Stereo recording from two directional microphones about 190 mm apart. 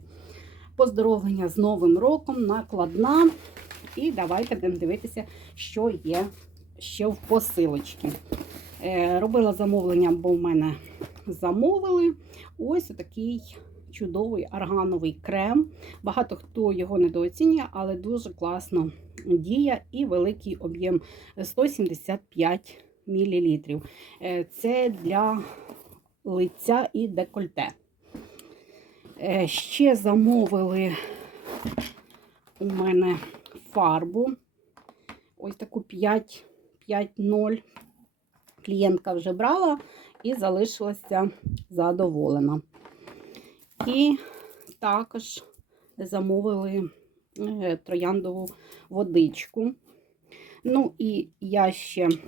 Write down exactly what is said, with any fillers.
Поздоровлення з Новим роком, накладна. І давайте будемо дивитися, що є ще в посилочці. Е, робила замовлення, бо в мене замовили ось такий чудовий органовий крем. Багато хто його недооцінює, але дуже класно діє і великий об'єм сто сімдесят п'ять мілілітрів. Це для лиця і декольте. Ще замовили у мене фарбу. Ось таку п'ять ноль. Клієнтка вже брала і залишилася задоволена. І також замовили трояндову водичку. Ну і я ще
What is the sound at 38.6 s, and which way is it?
Speech, 30° right (ahead or behind).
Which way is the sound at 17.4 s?
30° right (ahead or behind).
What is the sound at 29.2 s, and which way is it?
Speech, 40° right (ahead or behind).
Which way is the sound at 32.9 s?
35° right (ahead or behind).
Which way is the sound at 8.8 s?
40° right (ahead or behind).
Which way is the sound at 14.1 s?
30° right (ahead or behind).